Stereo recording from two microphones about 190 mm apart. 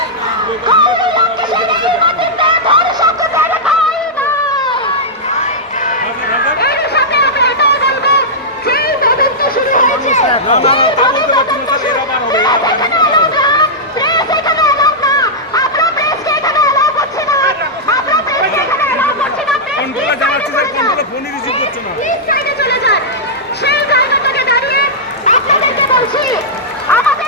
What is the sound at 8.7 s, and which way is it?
Chatter, 50° left (ahead or behind).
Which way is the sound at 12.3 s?
20° left (ahead or behind).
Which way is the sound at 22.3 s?
55° left (ahead or behind).